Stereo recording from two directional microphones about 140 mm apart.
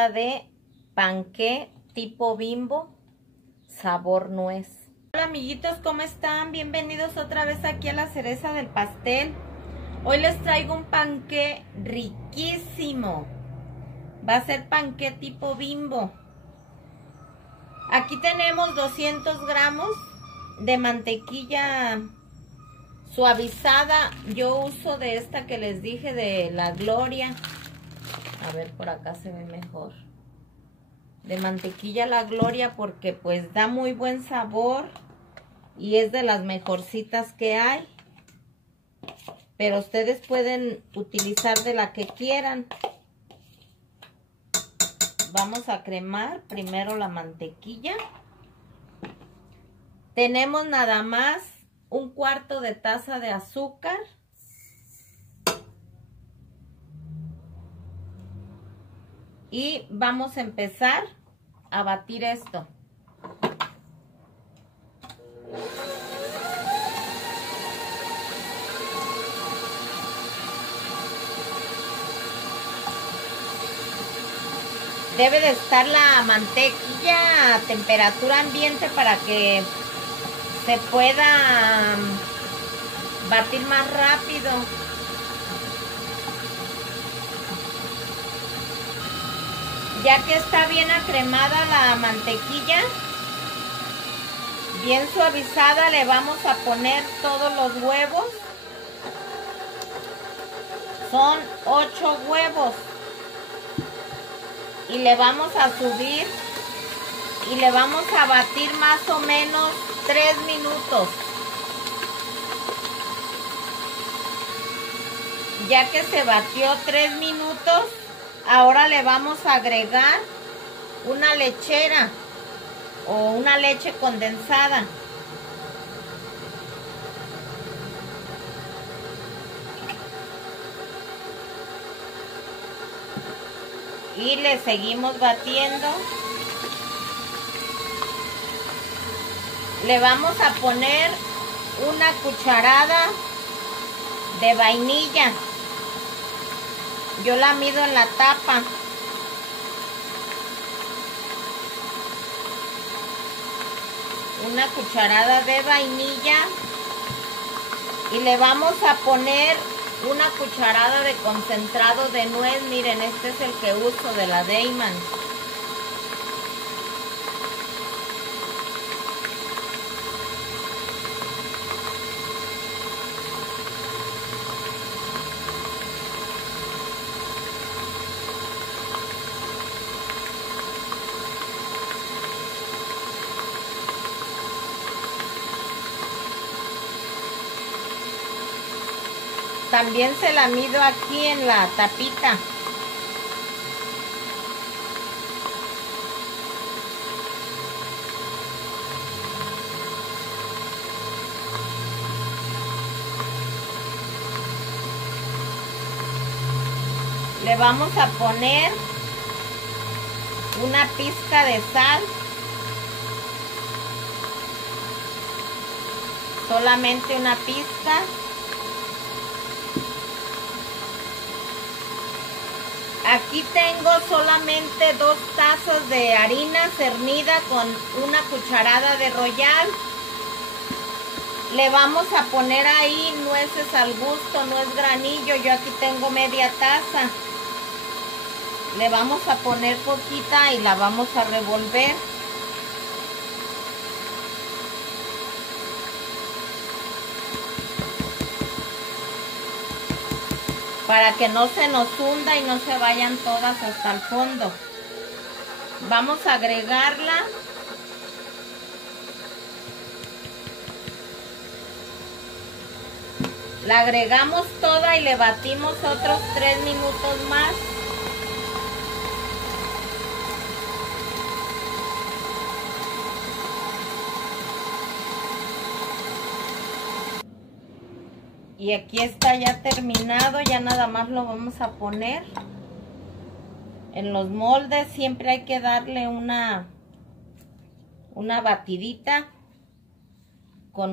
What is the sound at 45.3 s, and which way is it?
Speech, 55° right (ahead or behind).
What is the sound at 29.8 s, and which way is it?
Speech, 50° right (ahead or behind).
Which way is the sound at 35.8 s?
45° right (ahead or behind).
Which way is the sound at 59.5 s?
55° right (ahead or behind).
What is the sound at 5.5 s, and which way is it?
A woman's voice, 50° right (ahead or behind).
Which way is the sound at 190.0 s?
55° right (ahead or behind).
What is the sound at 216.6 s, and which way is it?
Speech, 50° right (ahead or behind).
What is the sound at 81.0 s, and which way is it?
Speech, 60° right (ahead or behind).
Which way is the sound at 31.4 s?
65° right (ahead or behind).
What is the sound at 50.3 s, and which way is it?
Speech, 45° right (ahead or behind).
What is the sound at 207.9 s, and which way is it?
Speech, 50° right (ahead or behind).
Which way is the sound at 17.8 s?
50° right (ahead or behind).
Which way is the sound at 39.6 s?
50° right (ahead or behind).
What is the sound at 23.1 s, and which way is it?
A woman's voice, 55° right (ahead or behind).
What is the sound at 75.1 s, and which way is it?
Speech, 50° right (ahead or behind).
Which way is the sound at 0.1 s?
50° right (ahead or behind).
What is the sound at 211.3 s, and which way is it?
Speech, 50° right (ahead or behind).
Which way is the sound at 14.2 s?
50° right (ahead or behind).